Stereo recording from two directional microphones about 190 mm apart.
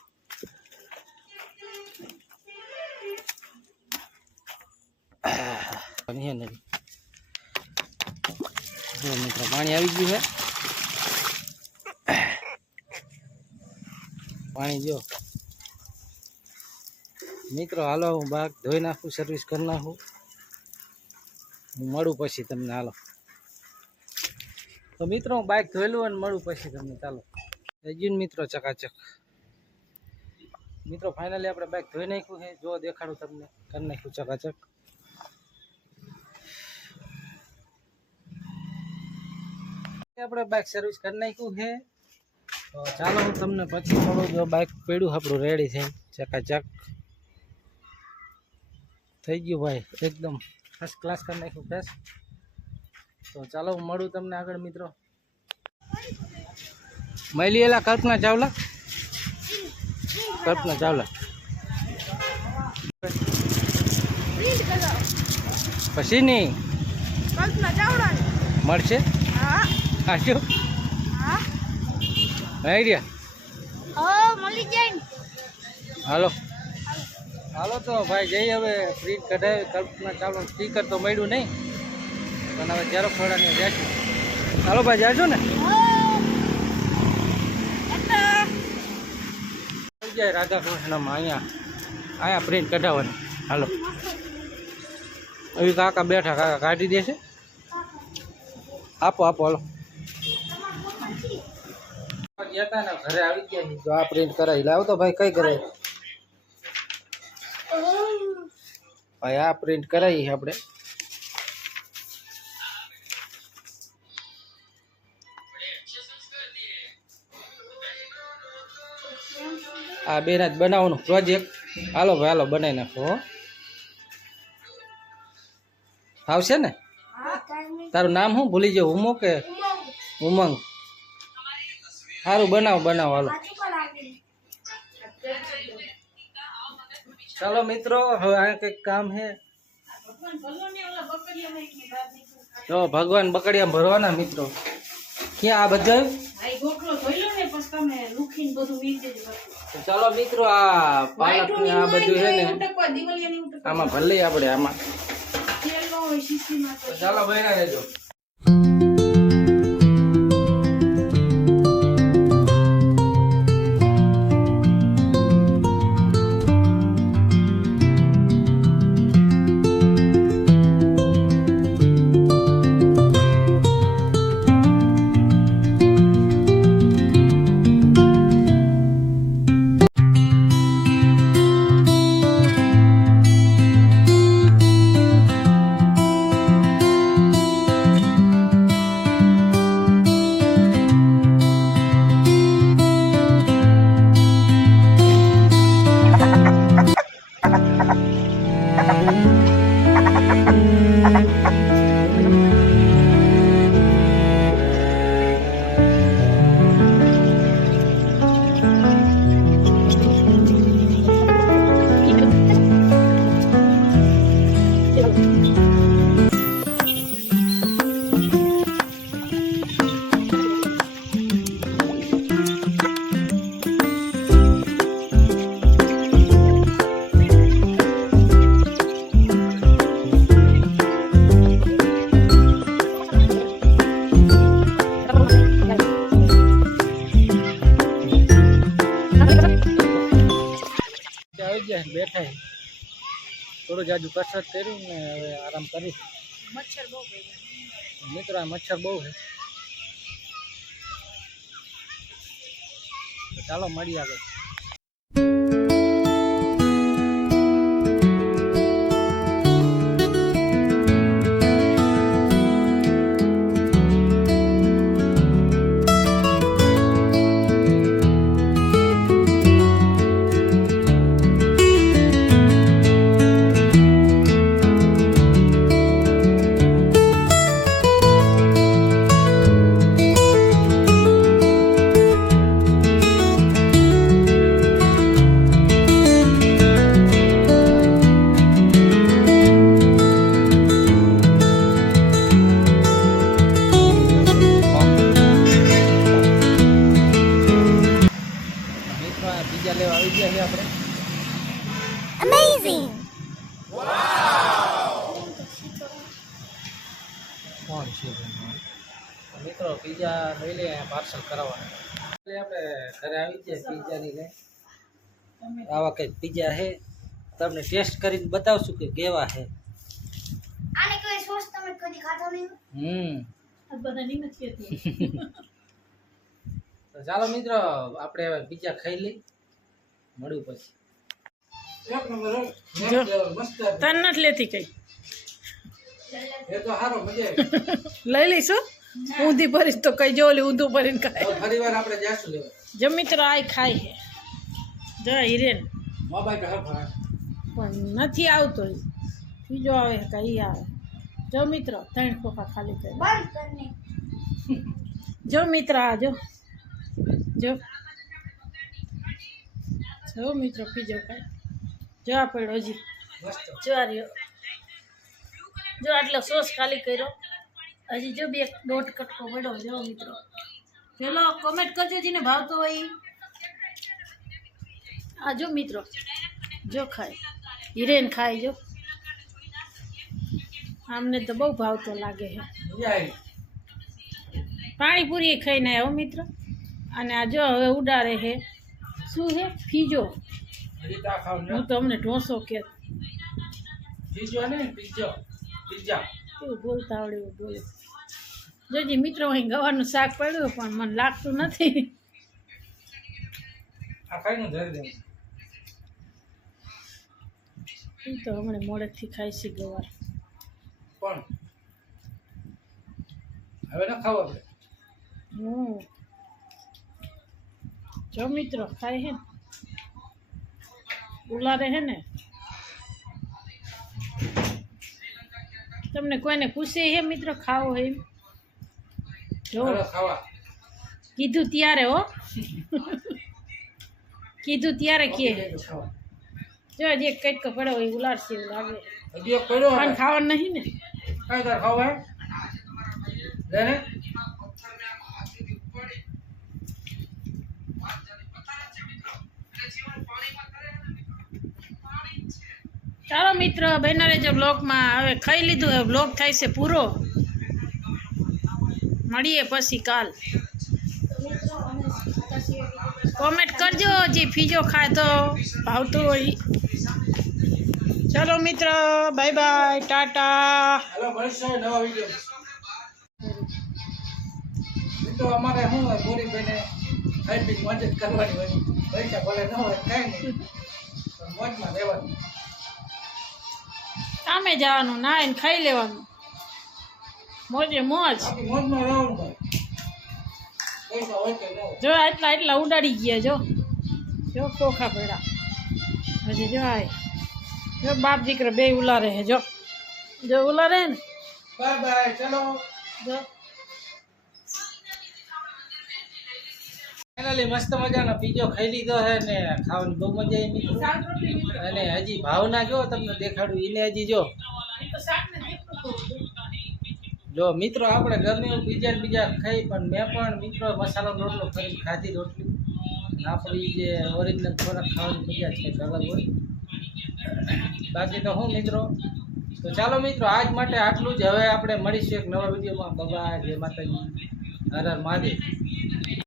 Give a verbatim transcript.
જો મિત્રો પાણી આવી ગયું છે, પાણી જો મિત્રો. હાલો હું બાગ ધોઈ નાખું, સર્વિસ કરી નાખું, હું મળું પછી તમને. હાલો તો મિત્રો હું બાઇક ધોઈ લઉં અને મળું પછી તમને. ચાલો જઈને મિત્રો ચકાચક. મિત્રો ફાઇનલી આપણે બાઇક ધોઈ નાખ્યું છે, જો દેખાડું તમને, કરી નાખ્યું ચકાચક. આપણે બાઇક સર્વિસ કરી નાખ્યું છે, તો ચાલો હું તમને પછી મળું. જો બાઇક પડ્યું આપણું રેડી થઈ ચકાચક થઈ ગયું ભાઈ, એકદમ ફર્સ્ટ ક્લાસ કરી નાખ્યું ફ્રેશ. તો ચાલો હું મળું તમને આગળ મિત્રો. મળી એલા કલ્પના ચાવલા, કલ્પના ચાવલા પછી ની કલ્પના ચાવલા મળશે. હા આજો હા આઈડિયા ઓ મળી જાય. હાલો હાલો તો ભાઈ જઈ હવે પ્રિન્ટ કઢાવી. કલ્પના ચાવલા સ્ટીકર તો મળ્યું નહીં, પણ હવે ઝેરોક્ષ વાળાને જઈશું. હાલો ભાઈ જાજો ને જાય રાધા કૃષ્ણમાં. અહીંયા અહીંયા પ્રિન્ટ કઢાવવાની. હાલો હવે કાકા બેઠા, કાકા કાઢી દેશે. આપો આપો હાલો. ગયા હતા ને ઘરે આવી ગયા. જો આ પ્રિન્ટ કરાવી લાવો તો ભાઈ. કઈ કરાવી ભાઈ? આ પ્રિન્ટ કરાવી આપણે. આ બેન જ બનાવવાનું પ્રોજેક્ટ. હાલો ભાઈ હાલો બનાવી નાખો. આવશે ને? તારું નામ શું ભૂલી જાવ? ઉમો કે ઉમંગ? સારું બનાવો બનાવો હાલો. ચાલો મિત્રો હવે આ કંઈક કામ છે. તો ભગવાન બકડિયા ભરવાના મિત્રો. ક્યાં આ બધા? ચાલો મિત્રો આ પાલક ને આ બધું છે ને આમાં ભલે આપણે આમાં. ચાલો બન્યા રહેજો. બેઠા થોડું જાજુ કસરત કર્યું ને હવે આરામ કરી. મચ્છર બહુ મિત્રો, આ મચ્છર બહુ છે. ચાલો મળી આગળ. Amazing! Wow! કોણ છે મિત્રો પીઝા લઈ લે પાર્સલ કરાવવાનું એટલે આપણે ઘરે આવી જાય પીઝાની લે આવા કંઈક પીઝા છે તમને ટેસ્ટ કરીને બતાવશું કે કેવા છે આને કોઈ સોસ તમે કદી ખાધો નહીં હમ આ બધા નહીં નથી હતી તો ચાલો મિત્રો આપણે હવે પીઝા ખાઈ લઈ મળું પછી એક નંબર મસ્ત તન નથી લેતી કઈ એ તો હારો મજા લઈ લઈશું ઊંધી ભરીશ તો કઈ જો ઓલી ઊંધું ભરીને ખાય ફરીવાર આપણે જાશું લેવા જો મિત્રો આ ખાય છે જો હિરેન મોબાઈલ પર ફરા પણ નથી આવતો બીજો આવે કઈ આવે જો મિત્રો ત્રણ ખોખા ખાલી કરી બંધ કરને જો મિત્ર આ જો જો જો મિત્રો પીજો ખાય જો આ પડ્યો હજી જો આ રહ્યો જો આટલો સોસ ખાલી કર્યો હજી જો બે દોઢ કટકો પડ્યો જો મિત્રો ચલો કોમેન્ટ કરજો જેને ભાવતો હોય આ જો મિત્રો જો ખાય હિરેન ખાય જો આમને તો બહુ ભાવતો લાગે છે પાણીપુરી ખાઈને આવ્યો મિત્રો અને આ જો હવે ઉડાડે છે શું છે ફીજો હું તો અમને ઢોસો કે ફીજો ને પીજો પીઝા એવું બોલતા આવડે એવું બોલે જોજી મિત્રો અહીં ગવાનું શાક પડ્યું પણ મને લાગતું નથી આ ખાઈને ધરી દે એ તો હમણાં મોડેથી ખાઈ છે ગવાર પણ હવે ના ખાવ આપણે હમ જો મિત્રો ખાય હે ઉલારે હે ને તમને કોઈને પૂછે હે મિત્રો ખાવો હે જો કીધું ત્યારે હો કીધું ત્યારે કે જો જે કંઈક પડ્યો હોય ઉલાડશે એવું લાગે પણ ખાવાનું નહીં ને કાંઈ તાર ખાવા લે ને ચાલો મિત્ર બહેનો રહેજો બ્લોગમાં હવે ખાઈ લીધું હવે બ્લોગ થાય છે પૂરો મળીએ પછી કાલ કોમેન્ટ કરજો જે ફીજો ખાય તો ભાવતું હોય ચાલો મિત્ર બાય બાય ટાટા નવા વિડીયો મિત્રો અમારે શું હોય ગોરી બેને ખાઈ પી મદદ કરવાની હોય પૈસા ભલે ન હોય કાંઈ નહીં મોજમાં રહેવાનું કામે જવાનું નાઈને ખાઈ લેવાનું મોજે મોજ મોજમાં રહેવાનું પૈસા હોય કે ન જો એટલા એટલા ઉડાડી ગયા જો જો ખોખા પડ્યા હજી જો આય જો બાપ દીકરા બે ઉલારે હે જો જો ઉલારે ને બાય બાય ચલો જો ફાઇનલી મસ્ત મજાનો પીઝો ખાઈ લીધો છે ને ખાવાની બહુ મજા આવી મિત્રો અને હજી ભાવના જો તમને દેખાડું એને હજી જો જો મિત્રો આપણે ગમે એવું પીઝા બીજા ખાઈ પણ મેં પણ મિત્રો મસાલો રોટલો કરી ખાધી રોટલી આપણી જે ઓરિજિનલ ખોરાક ખાવાની મજા છે અલગ હોય બાકી તો હું મિત્રો તો ચાલો મિત્રો આજ માટે આટલું જ હવે આપણે મળીશું એક નવા વિડીયોમાં બાબા જય માતાજી હર હર મહાદેવ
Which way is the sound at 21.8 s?
Centre (ahead or behind).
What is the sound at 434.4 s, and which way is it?
A woman's voice, centre (ahead or behind).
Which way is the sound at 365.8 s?
5° left (ahead or behind).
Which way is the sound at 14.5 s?
Centre (ahead or behind).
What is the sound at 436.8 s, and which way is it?
A woman's voice, centre (ahead or behind).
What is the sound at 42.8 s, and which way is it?
Speech, 5° right (ahead or behind).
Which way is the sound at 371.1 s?
15° left (ahead or behind).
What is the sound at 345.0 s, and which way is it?
A woman's voice, 35° left (ahead or behind).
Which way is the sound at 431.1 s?
5° right (ahead or behind).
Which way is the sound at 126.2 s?
Centre (ahead or behind).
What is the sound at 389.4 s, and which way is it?
A woman's voice, 20° left (ahead or behind).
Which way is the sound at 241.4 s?
25° right (ahead or behind).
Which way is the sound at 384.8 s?
Centre (ahead or behind).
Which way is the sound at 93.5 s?
10° left (ahead or behind).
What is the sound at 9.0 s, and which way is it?
Water, centre (ahead or behind).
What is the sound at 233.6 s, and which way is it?
Music, centre (ahead or behind).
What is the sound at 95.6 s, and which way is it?
Speech, centre (ahead or behind).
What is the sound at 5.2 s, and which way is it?
Throat clearing, centre (ahead or behind).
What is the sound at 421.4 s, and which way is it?
A woman's voice, 5° right (ahead or behind).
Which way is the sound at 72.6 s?
5° right (ahead or behind).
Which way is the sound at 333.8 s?
5° right (ahead or behind).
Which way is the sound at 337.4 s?
10° right (ahead or behind).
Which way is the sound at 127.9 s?
Centre (ahead or behind).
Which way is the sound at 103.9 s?
Centre (ahead or behind).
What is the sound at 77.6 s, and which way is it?
Speech, centre (ahead or behind).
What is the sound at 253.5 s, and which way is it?
Chicken, 10° right (ahead or behind).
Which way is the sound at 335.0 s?
10° right (ahead or behind).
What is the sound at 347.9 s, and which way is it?
A woman's voice, 40° left (ahead or behind).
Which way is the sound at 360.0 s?
20° right (ahead or behind).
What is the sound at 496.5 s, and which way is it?
Speech, centre (ahead or behind).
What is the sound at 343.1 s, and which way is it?
A woman's voice, 20° left (ahead or behind).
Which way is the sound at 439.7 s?
5° left (ahead or behind).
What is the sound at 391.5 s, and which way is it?
A woman's voice, 5° left (ahead or behind).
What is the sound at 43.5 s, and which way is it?
Speech, 35° right (ahead or behind).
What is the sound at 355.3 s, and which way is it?
A woman's voice, 20° right (ahead or behind).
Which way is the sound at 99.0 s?
Centre (ahead or behind).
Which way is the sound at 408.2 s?
Centre (ahead or behind).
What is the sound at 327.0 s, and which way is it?
Speech, centre (ahead or behind).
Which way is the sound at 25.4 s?
5° right (ahead or behind).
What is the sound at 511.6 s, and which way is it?
Speech, 5° left (ahead or behind).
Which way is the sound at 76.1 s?
5° left (ahead or behind).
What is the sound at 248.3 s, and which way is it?
Speech, 20° right (ahead or behind).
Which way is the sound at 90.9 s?
10° left (ahead or behind).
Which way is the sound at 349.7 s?
35° left (ahead or behind).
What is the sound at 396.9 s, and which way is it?
Speech, centre (ahead or behind).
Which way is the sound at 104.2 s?
20° left (ahead or behind).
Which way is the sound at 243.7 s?
20° right (ahead or behind).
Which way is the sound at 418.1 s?
Centre (ahead or behind).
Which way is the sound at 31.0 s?
20° right (ahead or behind).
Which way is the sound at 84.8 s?
10° left (ahead or behind).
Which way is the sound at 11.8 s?
5° right (ahead or behind).